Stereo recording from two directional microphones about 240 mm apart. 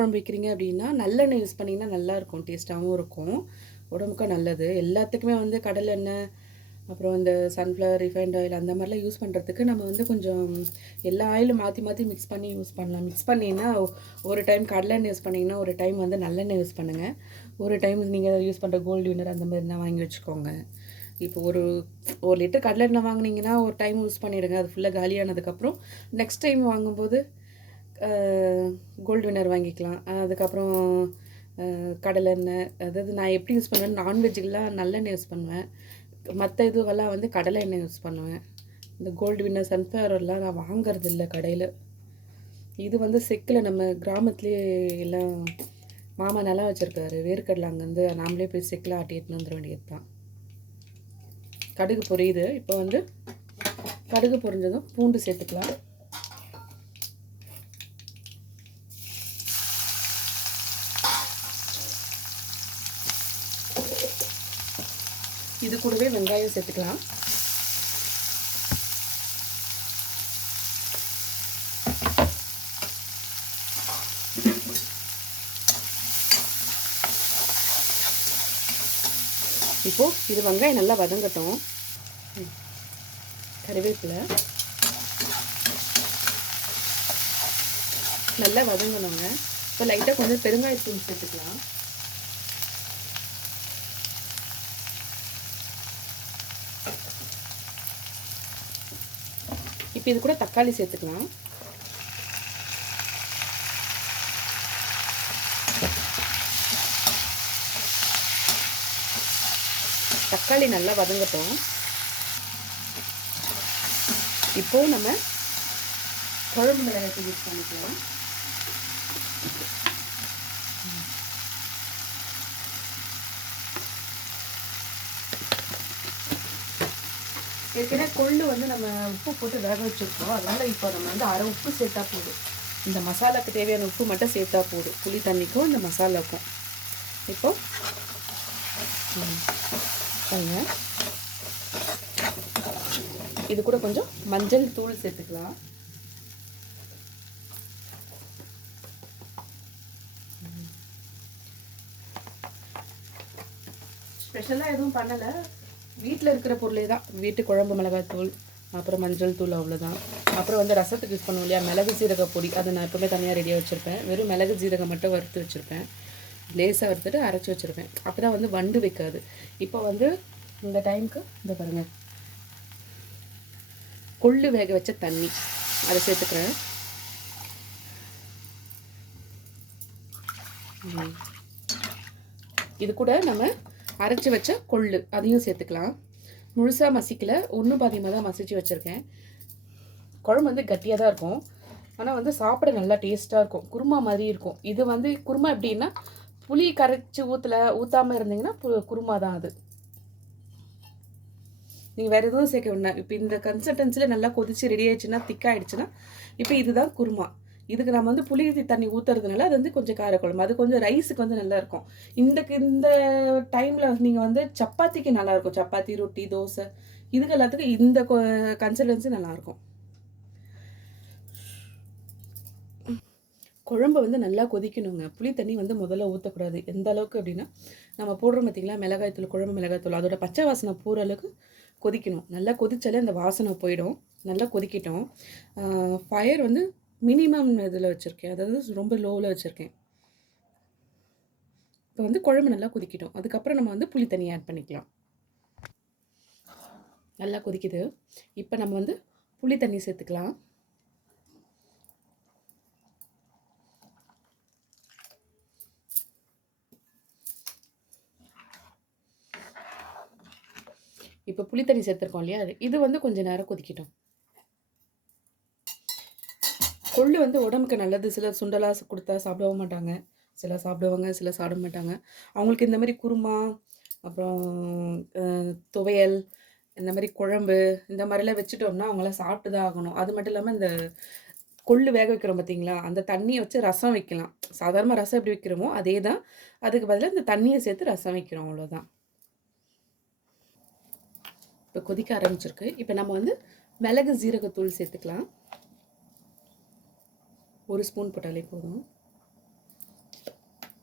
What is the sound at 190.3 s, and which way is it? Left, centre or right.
Speech, centre.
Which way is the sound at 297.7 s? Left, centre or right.
Right.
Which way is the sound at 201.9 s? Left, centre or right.
Right.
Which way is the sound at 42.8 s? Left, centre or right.
Right.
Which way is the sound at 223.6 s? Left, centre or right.
Right.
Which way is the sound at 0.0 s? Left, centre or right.
Right.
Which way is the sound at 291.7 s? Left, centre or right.
Right.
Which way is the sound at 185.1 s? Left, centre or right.
Right.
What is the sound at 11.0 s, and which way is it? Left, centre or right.
Speech, right.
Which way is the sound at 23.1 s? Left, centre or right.
Right.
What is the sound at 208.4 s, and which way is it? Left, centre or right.
Speech, right.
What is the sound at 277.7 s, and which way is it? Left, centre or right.
Speech, right.